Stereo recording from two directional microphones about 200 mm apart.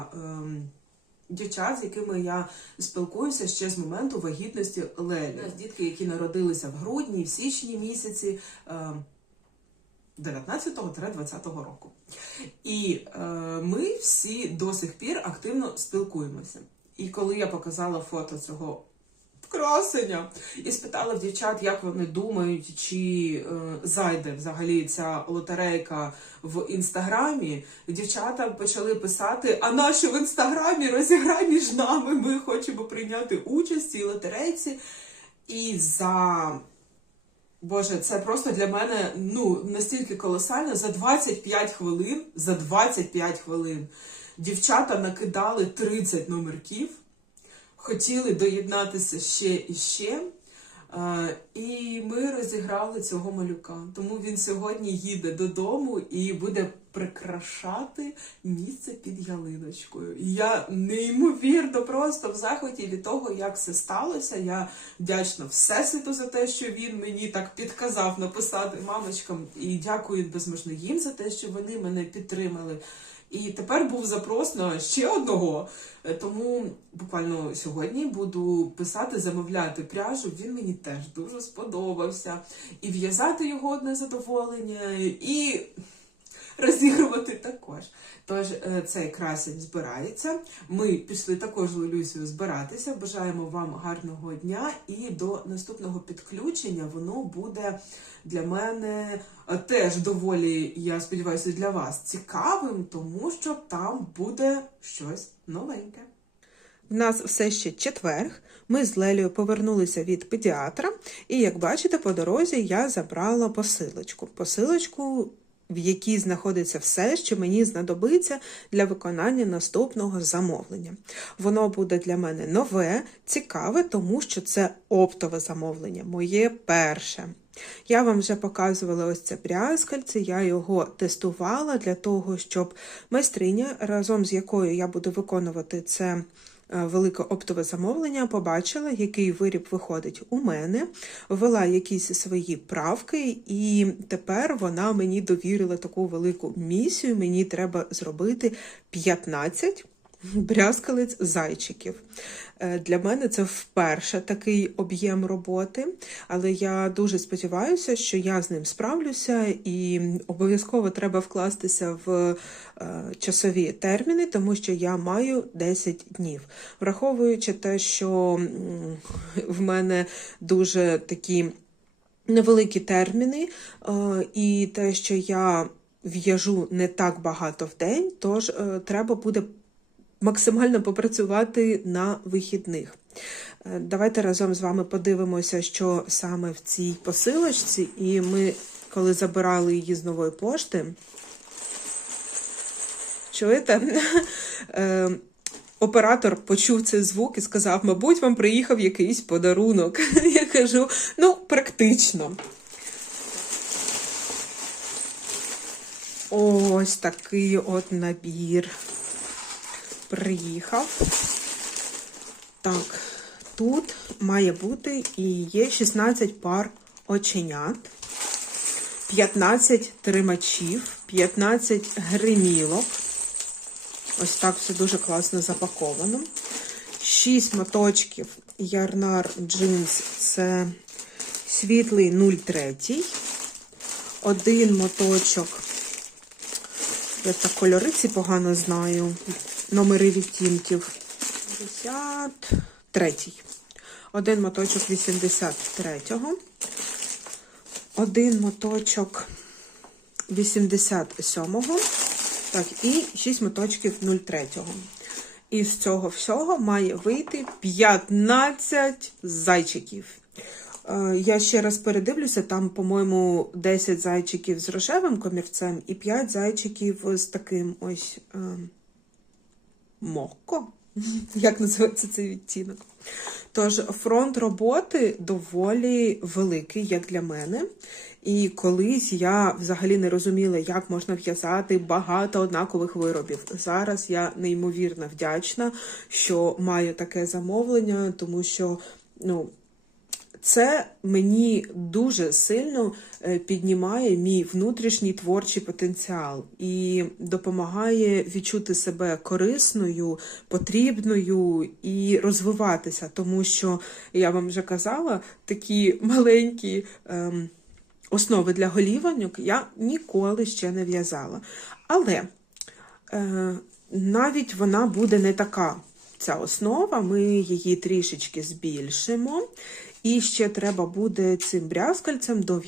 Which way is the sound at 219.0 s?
10° left (ahead or behind).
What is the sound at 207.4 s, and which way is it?
Speech, 5° right (ahead or behind).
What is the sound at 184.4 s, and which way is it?
Speech, centre (ahead or behind).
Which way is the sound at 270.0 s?
5° left (ahead or behind).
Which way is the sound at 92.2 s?
15° left (ahead or behind).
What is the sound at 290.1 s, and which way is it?
Speech, 15° left (ahead or behind).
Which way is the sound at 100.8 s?
15° left (ahead or behind).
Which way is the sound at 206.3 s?
20° left (ahead or behind).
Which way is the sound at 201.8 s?
15° left (ahead or behind).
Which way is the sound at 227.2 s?
10° left (ahead or behind).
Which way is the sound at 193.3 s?
5° left (ahead or behind).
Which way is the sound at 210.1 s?
5° left (ahead or behind).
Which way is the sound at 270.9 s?
15° left (ahead or behind).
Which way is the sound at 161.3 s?
Centre (ahead or behind).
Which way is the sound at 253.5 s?
10° left (ahead or behind).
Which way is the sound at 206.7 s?
Centre (ahead or behind).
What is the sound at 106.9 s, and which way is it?
Speech, centre (ahead or behind).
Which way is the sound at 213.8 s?
10° left (ahead or behind).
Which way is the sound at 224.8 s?
10° left (ahead or behind).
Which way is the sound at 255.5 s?
10° left (ahead or behind).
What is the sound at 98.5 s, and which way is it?
Speech, 15° left (ahead or behind).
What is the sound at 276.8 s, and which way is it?
Speech, 10° left (ahead or behind).